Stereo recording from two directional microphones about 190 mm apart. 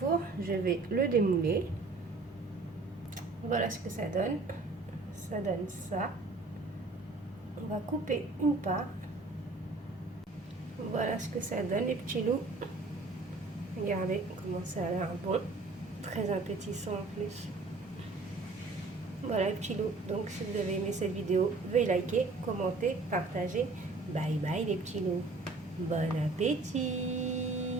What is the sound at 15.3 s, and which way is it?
A woman's voice, 35° right (ahead or behind).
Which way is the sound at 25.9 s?
40° right (ahead or behind).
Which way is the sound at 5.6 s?
45° right (ahead or behind).